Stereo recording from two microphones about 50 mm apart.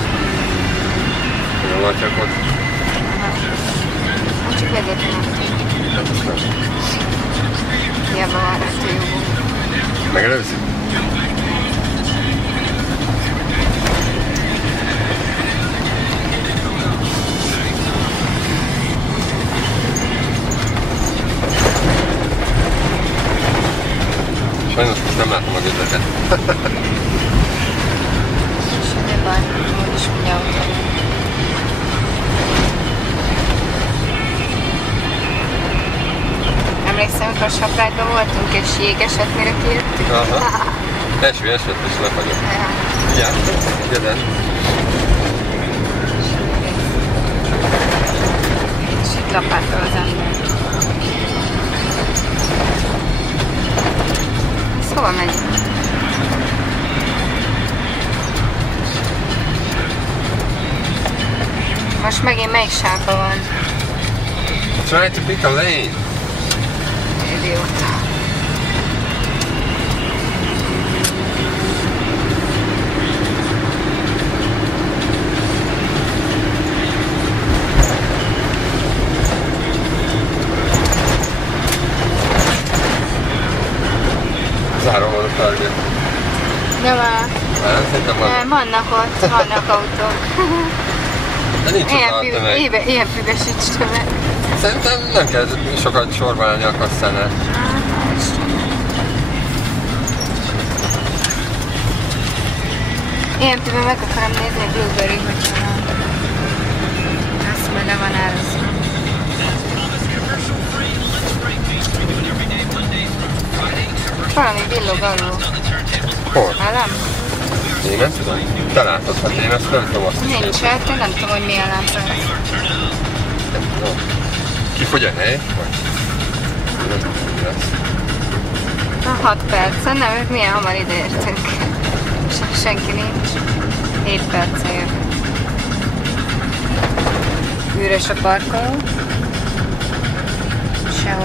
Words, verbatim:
Non anche al quattro. Non ci vede più. Andiamo avanti. Magari sì. Poi non spostiamo ma che perché? Şimdi ben bunu düşünüyorum. Emlékszem, amikor a Saprádban voltunk és jég esett, mire kijöttünk? Aha. Eső esett és lefagyott. Jártunk? Gyere. És itt lapáttal az ember. Ez hova megy? Most megint melyik sávban van? Try to pick a lane. Idióta. Zárom van a target. De már. Nem, szerintem vannak. Nem, vannak ott, vannak autók. De nincs ilyen, pü ilyen, ilyen függösíts tömeg. Szerintem nem kell sokat sorba állni a kasszánál. Ilyen tűben meg akarom nézni a Blueberry, hogyha azt majd le van árazva. Valami villog alul. Hol? Elem? Én nem tudom. Te látod, hát én ezt nem tudom azt. Nincs, hát én nem tudom, hogy milyen lámpa. Nem tudom. Kifogy a hely? A hat percen, nem, ők milyen hamar ideértünk. Senki nincs. hét perce jövök. Üres a parkoló.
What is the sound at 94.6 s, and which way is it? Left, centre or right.
Speech, left.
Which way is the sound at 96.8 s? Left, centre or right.
Left.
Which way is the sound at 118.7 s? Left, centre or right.
Left.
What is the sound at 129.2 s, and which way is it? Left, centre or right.
Speech, centre.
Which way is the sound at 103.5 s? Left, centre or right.
Centre.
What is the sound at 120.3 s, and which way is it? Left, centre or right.
Speech, centre.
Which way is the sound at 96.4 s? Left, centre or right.
Left.